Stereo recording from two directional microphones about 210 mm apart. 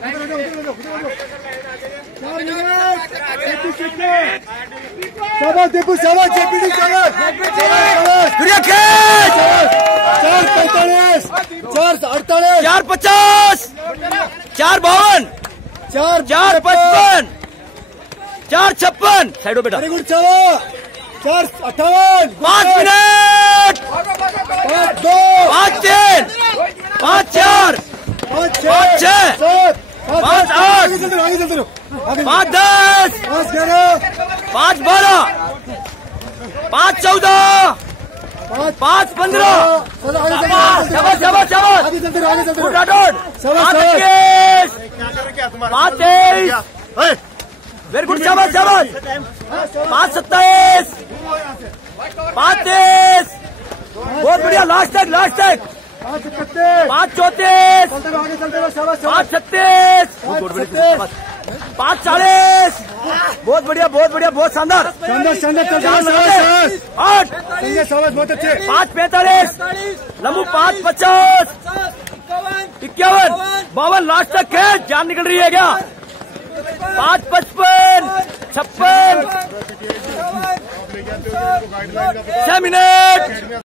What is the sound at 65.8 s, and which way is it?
A man's voice, 10° left (ahead or behind).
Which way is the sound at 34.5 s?
Centre (ahead or behind).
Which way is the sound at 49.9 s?
10° left (ahead or behind).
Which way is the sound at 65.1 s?
40° left (ahead or behind).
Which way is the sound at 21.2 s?
35° right (ahead or behind).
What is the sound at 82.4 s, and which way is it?
A man's voice, 5° left (ahead or behind).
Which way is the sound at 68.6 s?
10° left (ahead or behind).